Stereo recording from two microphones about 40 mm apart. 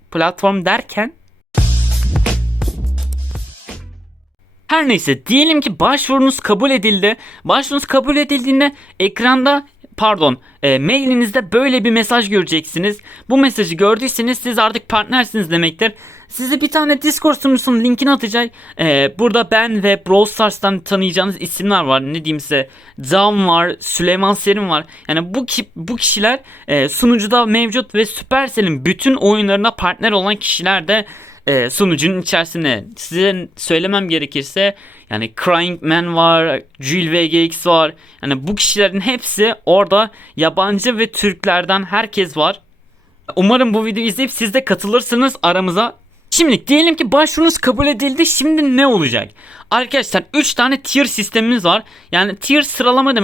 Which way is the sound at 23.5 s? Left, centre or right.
Right.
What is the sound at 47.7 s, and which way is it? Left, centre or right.
Speech, right.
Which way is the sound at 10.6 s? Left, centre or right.
Right.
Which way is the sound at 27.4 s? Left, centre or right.
Right.